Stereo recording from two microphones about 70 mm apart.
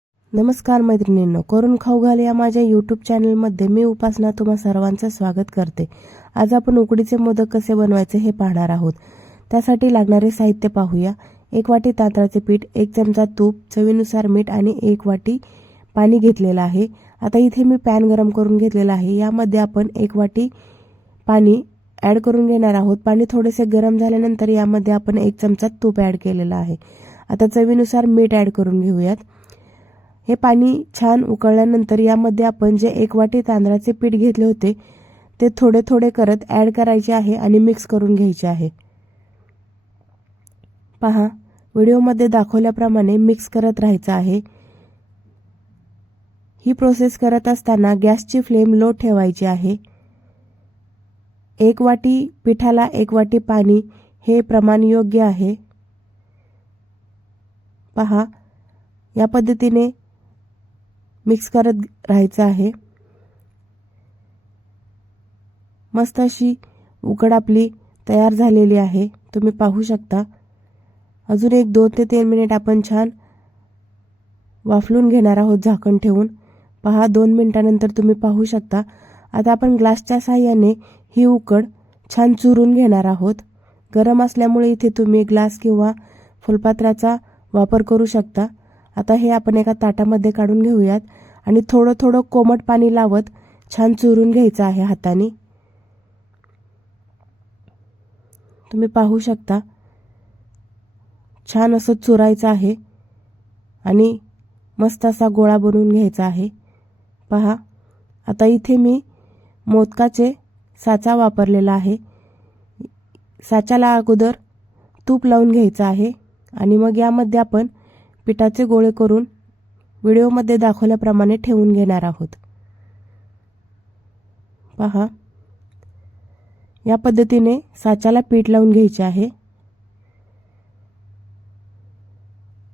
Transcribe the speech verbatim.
नमस्कार मैत्रिणींनो, करून खाऊ घाल या माझ्या यूट्यूब चॅनलमध्ये मी उपासना तुम्हा सर्वांचं स्वागत करते। आज आपण उकडीचे मोदक कसे बनवायचे हे पाहणार आहोत। त्यासाठी लागणारे साहित्य पाहूया। एक वाटी तांदळाचे पीठ, एक चमचा तूप, चवीनुसार मीठ आणि एक वाटी पाणी घेतलेलं आहे। आता इथे मी पॅन गरम करून घेतलेला आहे। यामध्ये आपण एक वाटी पाणी ॲड करून घेणार आहोत। पाणी थोडेसे गरम झाल्यानंतर यामध्ये आपण एक चमचा तूप ॲड केलेला आहे। आता चवीनुसार मीठ ॲड करून घेऊयात। हे पाणी छान उकळल्यानंतर यामध्ये आपण जे एक वाटी तांदळाचे पीठ घेतले होते ते थोडे थोडे करत ॲड करायचे आहे आणि मिक्स करून घ्यायचे आहे। पहा, व्हिडिओमध्ये दाखवल्याप्रमाणे मिक्स करत राहायचं आहे। ही प्रोसेस करत असताना गॅसची फ्लेम लो ठेवायची आहे। एक वाटी पिठाला एक वाटी पाणी हे प्रमाण योग्य आहे। पहा, या पद्धतीने मिक्स करत राहायचं आहे। मस्त अशी उकड आपली तयार झालेली आहे, तुम्ही पाहू शकता। अजून एक दोन ते तीन मिनिट आपण छान वाफलून घेणार आहोत झाकण ठेवून। पहा, दोन मिनिटांनंतर तुम्ही पाहू शकता। आता आपण ग्लासच्या साहाय्याने ही उकड छान चुरून घेणार आहोत। गरम असल्यामुळे इथे तुम्ही ग्लास किंवा फुलपात्राचा वापर करू शकता। आता हे आपण एका ताटामध्ये काढून घेऊयात आणि थोडं थोडं कोमट पाणी लावत छान चुरून घ्यायचं आहे हाताने। तुम्ही पाहू शकता, छान असं चुरायचं आहे आणि मस्त असा गोळा बनवून घ्यायचा आहे। पहा, आता इथे मी मोदकाचे साचा वापरलेला आहे। साच्याला अगोदर तूप लावून घ्यायचं आहे आणि मग यामध्ये आपण पिठाचे गोळे करून व्हिडिओमध्ये दाखवल्याप्रमाणे ठेवून घेणार आहोत। पहा, या पद्धतीने साच्याला पीठ लावून घ्यायचे आहे।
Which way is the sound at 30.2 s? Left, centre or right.
Right.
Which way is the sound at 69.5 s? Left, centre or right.
Right.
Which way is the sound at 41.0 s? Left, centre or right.
Right.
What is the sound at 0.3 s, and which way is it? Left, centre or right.
Speech, right.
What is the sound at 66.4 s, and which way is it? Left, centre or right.
A woman's voice, right.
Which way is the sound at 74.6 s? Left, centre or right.
Right.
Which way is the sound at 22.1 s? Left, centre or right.
Right.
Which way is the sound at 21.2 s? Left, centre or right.
Right.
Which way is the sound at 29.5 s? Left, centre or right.
Right.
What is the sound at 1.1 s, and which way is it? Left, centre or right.
A woman's voice, right.